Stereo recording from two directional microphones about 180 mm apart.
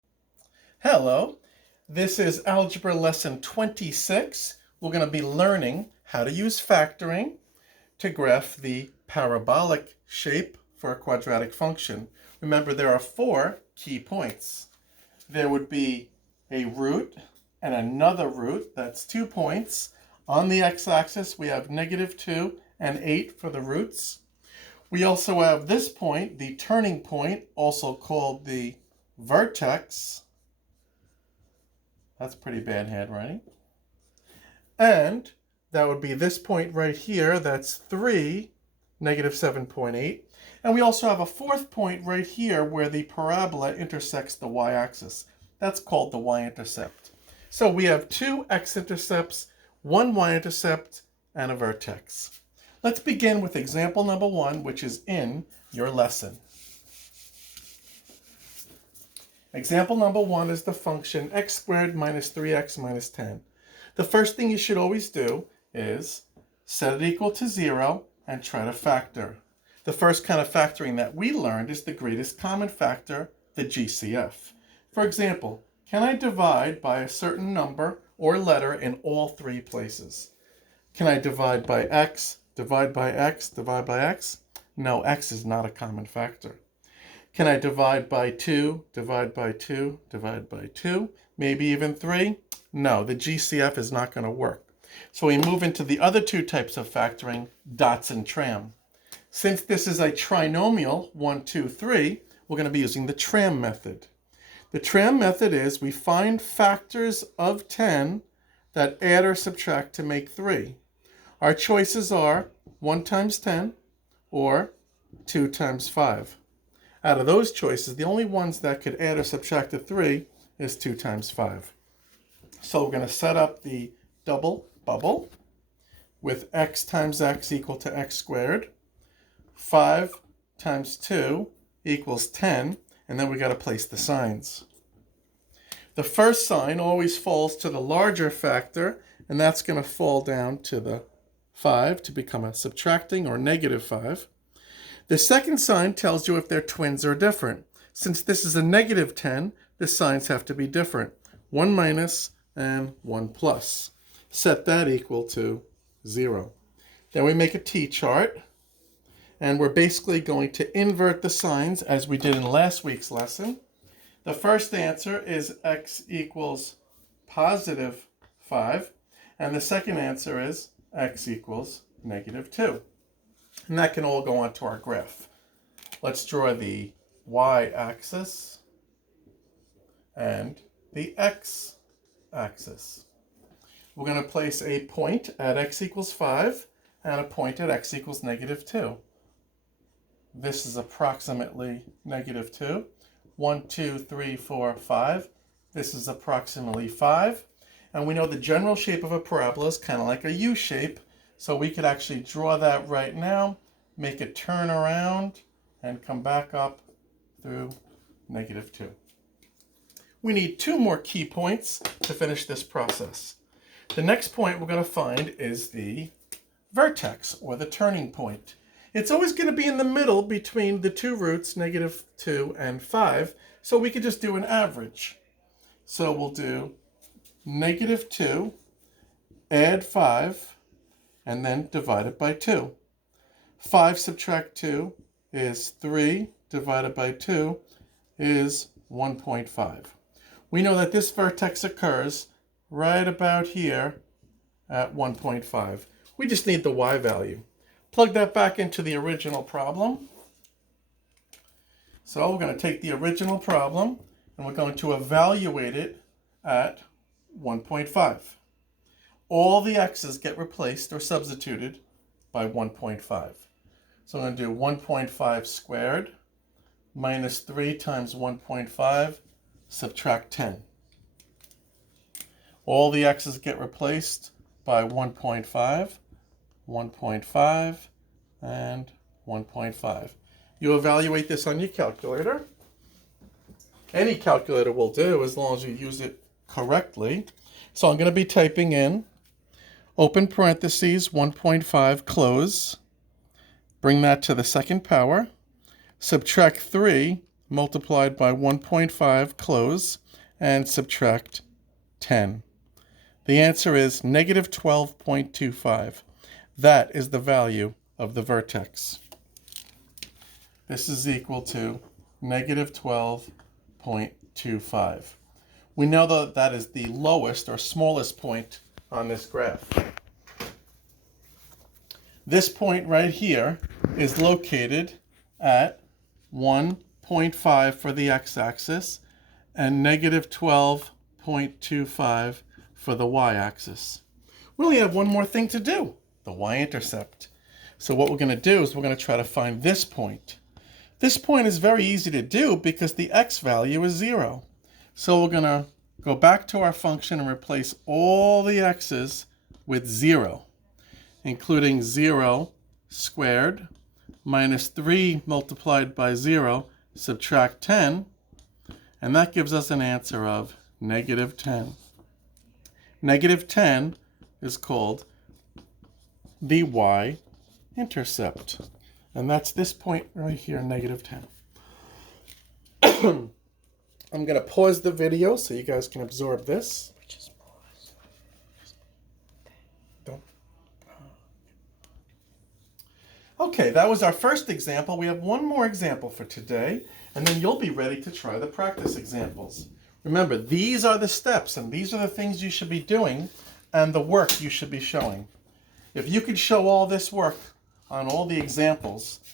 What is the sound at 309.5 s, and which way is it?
Biting, 5° left (ahead or behind).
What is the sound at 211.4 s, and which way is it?
Speech, 5° right (ahead or behind).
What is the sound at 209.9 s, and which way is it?
Speech, 15° right (ahead or behind).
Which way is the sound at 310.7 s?
25° right (ahead or behind).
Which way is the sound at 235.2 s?
25° right (ahead or behind).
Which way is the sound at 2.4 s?
10° right (ahead or behind).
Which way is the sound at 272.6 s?
Centre (ahead or behind).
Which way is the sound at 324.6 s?
35° right (ahead or behind).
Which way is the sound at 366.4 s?
40° right (ahead or behind).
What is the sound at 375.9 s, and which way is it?
Speech, 20° right (ahead or behind).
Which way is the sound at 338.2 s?
30° right (ahead or behind).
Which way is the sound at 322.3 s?
20° right (ahead or behind).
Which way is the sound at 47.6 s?
10° right (ahead or behind).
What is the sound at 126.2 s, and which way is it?
Speech, 15° right (ahead or behind).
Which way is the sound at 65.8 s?
Centre (ahead or behind).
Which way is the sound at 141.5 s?
30° right (ahead or behind).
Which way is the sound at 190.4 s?
15° right (ahead or behind).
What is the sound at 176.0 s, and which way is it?
Speech, 15° right (ahead or behind).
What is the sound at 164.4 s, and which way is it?
Speech, 5° right (ahead or behind).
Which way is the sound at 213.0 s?
Centre (ahead or behind).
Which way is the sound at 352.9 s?
30° right (ahead or behind).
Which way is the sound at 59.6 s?
10° right (ahead or behind).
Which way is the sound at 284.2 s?
10° right (ahead or behind).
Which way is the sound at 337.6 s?
30° right (ahead or behind).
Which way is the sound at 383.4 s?
15° right (ahead or behind).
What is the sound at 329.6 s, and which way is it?
Speech, 30° right (ahead or behind).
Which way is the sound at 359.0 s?
30° right (ahead or behind).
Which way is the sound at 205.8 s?
15° right (ahead or behind).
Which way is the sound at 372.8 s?
25° right (ahead or behind).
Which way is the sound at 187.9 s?
15° right (ahead or behind).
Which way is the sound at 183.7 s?
15° right (ahead or behind).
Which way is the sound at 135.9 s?
5° right (ahead or behind).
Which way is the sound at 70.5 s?
5° right (ahead or behind).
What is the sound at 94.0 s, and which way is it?
Speech, 10° right (ahead or behind).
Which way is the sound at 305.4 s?
25° right (ahead or behind).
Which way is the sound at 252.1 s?
15° right (ahead or behind).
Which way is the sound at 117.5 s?
15° right (ahead or behind).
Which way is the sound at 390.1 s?
10° right (ahead or behind).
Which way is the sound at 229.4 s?
25° right (ahead or behind).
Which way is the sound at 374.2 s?
30° right (ahead or behind).